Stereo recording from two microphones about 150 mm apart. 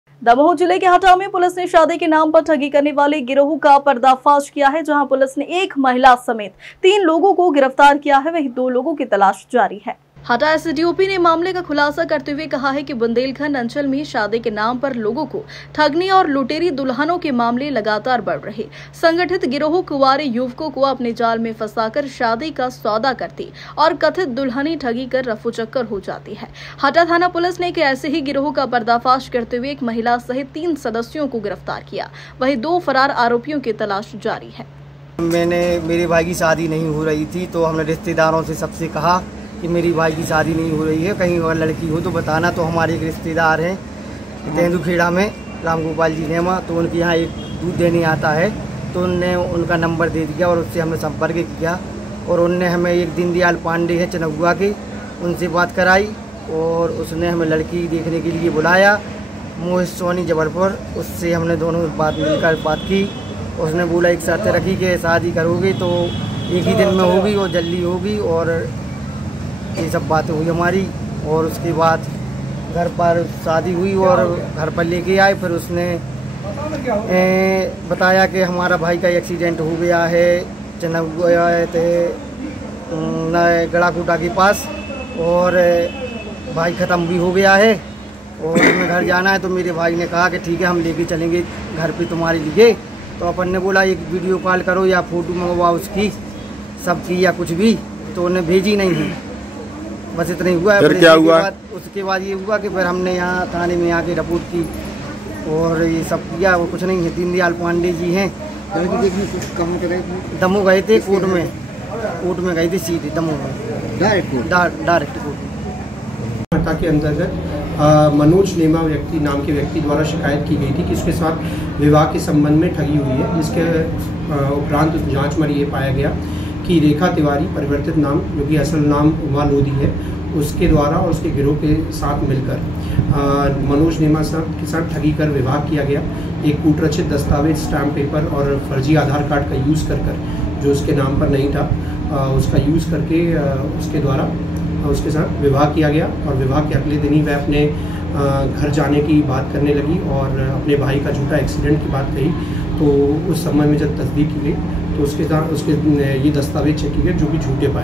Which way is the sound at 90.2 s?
10° right (ahead or behind).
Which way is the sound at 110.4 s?
10° right (ahead or behind).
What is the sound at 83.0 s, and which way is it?
Speech, 10° right (ahead or behind).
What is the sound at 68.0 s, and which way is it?
Speech, 10° right (ahead or behind).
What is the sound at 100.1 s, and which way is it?
Speech, 10° right (ahead or behind).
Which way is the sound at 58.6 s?
10° right (ahead or behind).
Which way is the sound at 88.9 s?
10° right (ahead or behind).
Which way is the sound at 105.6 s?
10° right (ahead or behind).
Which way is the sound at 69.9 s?
10° right (ahead or behind).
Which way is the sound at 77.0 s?
10° right (ahead or behind).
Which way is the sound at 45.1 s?
Centre (ahead or behind).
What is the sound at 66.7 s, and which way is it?
Speech, 10° right (ahead or behind).